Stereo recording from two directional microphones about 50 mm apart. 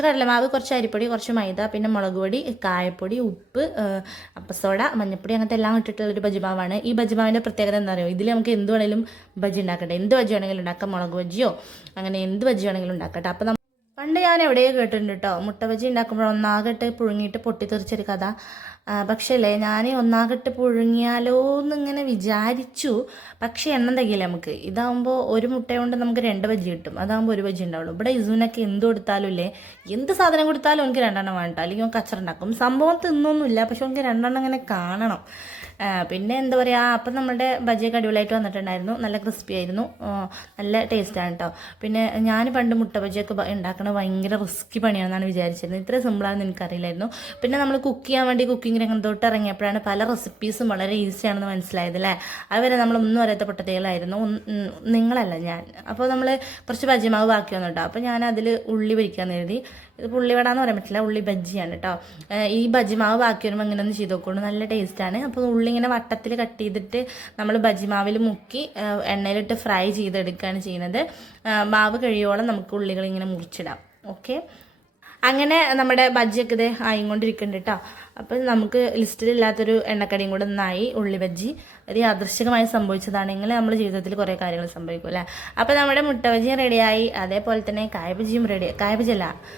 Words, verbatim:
കടലമാവ്, കുറച്ച് അരിപ്പൊടി, കുറച്ച് മൈദ, പിന്നെ മുളക് പൊടി, കായപ്പൊടി, ഉപ്പ്, അപ്പസോഡ, മഞ്ഞൾപ്പൊടി അങ്ങനത്തെ എല്ലാം ഇട്ടിട്ടുള്ളൊരു ബജിമാവാണ്. ഈ ബജിമാവിൻ്റെ പ്രത്യേകത എന്താ പറയുക, ഇതിൽ നമുക്ക് എന്ത് വേണമെങ്കിലും ബജി ഉണ്ടാക്കട്ടെ, എന്ത് ബജി വേണമെങ്കിലും ഉണ്ടാക്കാം, മുളക് ബജിയോ അങ്ങനെ എന്ത് ബജി വേണമെങ്കിലും ഉണ്ടാക്കട്ടെ. അപ്പോൾ പണ്ട് ഞാൻ എവിടെയോ കേട്ടിട്ടുണ്ട് കേട്ടോ, മുട്ട ബജി ഉണ്ടാക്കുമ്പോൾ ഒന്നാകട്ട് പുഴുങ്ങിയിട്ട് പൊട്ടിത്തെറിച്ചൊരു കഥ. പക്ഷേ അല്ലേ ഞാൻ ഒന്നാകട്ട് പുഴുങ്ങിയാലോ എന്നിങ്ങനെ വിചാരിച്ചു. പക്ഷേ എണ്ണം തികയില്ല നമുക്ക്. ഇതാകുമ്പോൾ ഒരു മുട്ട കൊണ്ട് നമുക്ക് രണ്ട് ബജി കിട്ടും, അതാകുമ്പോൾ ഒരു ബജി ഉണ്ടാവുള്ളൂ. ഇവിടെ ഇസുവിനൊക്കെ എന്ത് കൊടുത്താലും ഇല്ലേ, എന്ത് സാധനം കൊടുത്താലും എനിക്ക് രണ്ടെണ്ണം വേണ്ട, അല്ലെങ്കിൽ അവൻ കച്ചറുണ്ടാക്കും. സംഭവം തിന്നൊന്നുമില്ല, പക്ഷെ എനിക്ക് രണ്ടെണ്ണം ഇങ്ങനെ കാണണം. പിന്നെ എന്താ പറയുക, അപ്പം നമ്മുടെ ബജിയൊക്കെ അടിപൊളിയായിട്ട് വന്നിട്ടുണ്ടായിരുന്നു, നല്ല ക്രിസ്പി ആയിരുന്നു, നല്ല ടേസ്റ്റാണ് കേട്ടോ. പിന്നെ ഞാൻ പണ്ട് മുട്ട ബജിയൊക്കെ ഉണ്ടാക്കണത് ഭയങ്കര റിസ്ക്കി പണിയാണെന്നാണ് വിചാരിച്ചിരുന്നത്, ഇത്ര സിമ്പിളാണെന്ന് എനിക്കറിയില്ലായിരുന്നു. പിന്നെ നമ്മൾ കുക്ക് ചെയ്യാൻ വേണ്ടി കുക്കിംഗ് രംഗത്തോട്ട് ഇറങ്ങിയപ്പോഴാണ് പല റെസിപ്പീസും വളരെ ഈസിയാണെന്ന് മനസ്സിലായത് അല്ലേ. അതുവരെ നമ്മളൊന്നും അറിയാത്ത പൊട്ടത്തേകളായിരുന്നു, നിങ്ങളല്ല ഞാൻ. അപ്പോൾ നമ്മൾ കുറച്ച് ബജിമാവ് ബാക്കി വന്നു കേട്ടോ. അപ്പോൾ ഞാൻ അതിൽ ഉള്ളി പൊരിക്കാമെന്ന് എഴുതി. ഇത് ഉള്ളിവട എന്ന് പറയാൻ പറ്റില്ല, ഉള്ളി ബജിയാണ് കേട്ടോ. ഈ ബജിമാവ് ബാക്കി വരുമ്പോൾ ഇങ്ങനെ ഒന്ന് ചെയ്ത് നോക്കുള്ളൂ, നല്ല ടേസ്റ്റാണ്. അപ്പോൾ ഉള്ളി ഇങ്ങനെ വട്ടത്തിൽ കട്ട് ചെയ്തിട്ട് നമ്മൾ ബജിമാവിൽ മുക്കി എണ്ണയിലിട്ട് ഫ്രൈ ചെയ്തെടുക്കുകയാണ് ചെയ്യുന്നത്. മാവ് കഴിയോളം നമുക്ക് ഉള്ളികൾ ഇങ്ങനെ മുറിച്ചിടാം. ഓക്കെ, അങ്ങനെ നമ്മുടെ ബജിയൊക്കെ ഇത് ആയിക്കൊണ്ടിരിക്കുന്നുണ്ട് കേട്ടോ. അപ്പോൾ നമുക്ക് ലിസ്റ്റിലില്ലാത്തൊരു എണ്ണക്കടിയും കൂടെ ഒന്നായി ഉള്ളി ബജി. ഒരു യാദൃശ്ചികമായി സംഭവിച്ചതാണെങ്കിൽ നമ്മൾ ജീവിതത്തിൽ കുറേ കാര്യങ്ങൾ സംഭവിക്കും അല്ലേ. അപ്പോൾ നമ്മുടെ മുട്ട ബജിയും റെഡിയായി, അതേപോലെ തന്നെ കായ ബജിയും റെഡി കായ ബജി അല്ല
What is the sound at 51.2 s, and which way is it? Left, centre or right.
A woman's voice, right.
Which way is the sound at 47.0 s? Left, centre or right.
Right.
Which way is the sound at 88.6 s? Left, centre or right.
Right.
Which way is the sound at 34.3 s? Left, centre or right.
Right.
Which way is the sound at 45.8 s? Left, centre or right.
Right.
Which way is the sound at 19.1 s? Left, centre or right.
Right.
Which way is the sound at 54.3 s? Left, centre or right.
Centre.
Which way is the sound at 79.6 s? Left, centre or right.
Centre.